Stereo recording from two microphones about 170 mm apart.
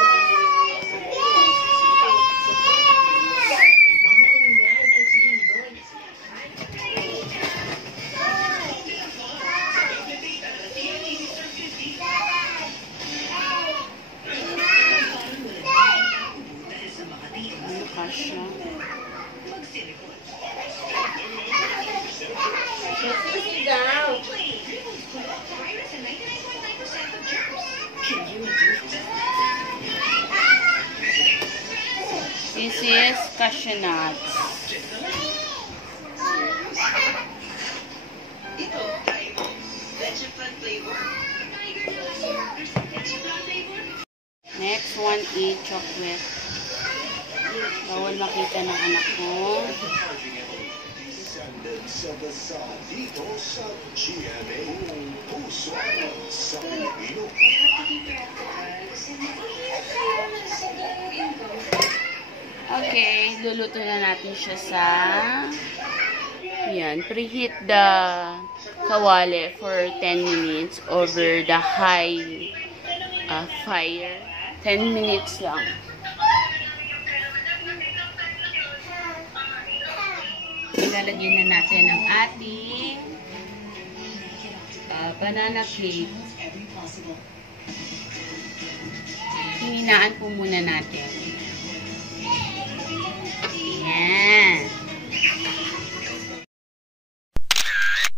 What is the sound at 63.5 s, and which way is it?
A woman's voice, 25° left (ahead or behind).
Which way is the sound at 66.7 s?
Centre (ahead or behind).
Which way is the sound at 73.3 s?
5° right (ahead or behind).